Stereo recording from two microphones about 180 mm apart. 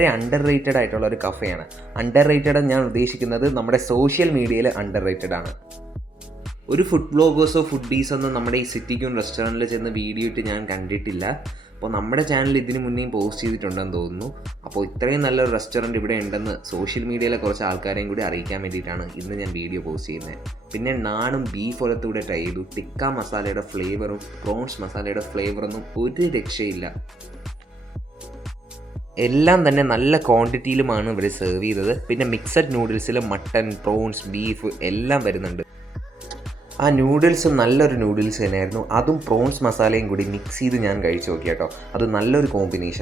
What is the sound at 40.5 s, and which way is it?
A man's voice, 15° right (ahead or behind).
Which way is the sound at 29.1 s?
15° right (ahead or behind).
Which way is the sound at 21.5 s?
20° right (ahead or behind).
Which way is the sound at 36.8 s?
15° right (ahead or behind).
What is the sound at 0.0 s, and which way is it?
Speech, 10° right (ahead or behind).